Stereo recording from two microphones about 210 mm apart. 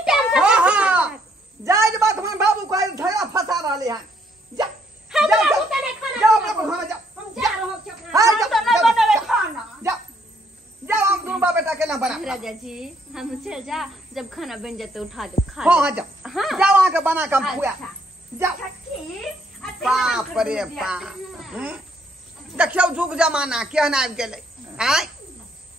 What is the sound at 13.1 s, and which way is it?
A man's voice, 5° right (ahead or behind).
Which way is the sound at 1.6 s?
15° right (ahead or behind).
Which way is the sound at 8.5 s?
Centre (ahead or behind).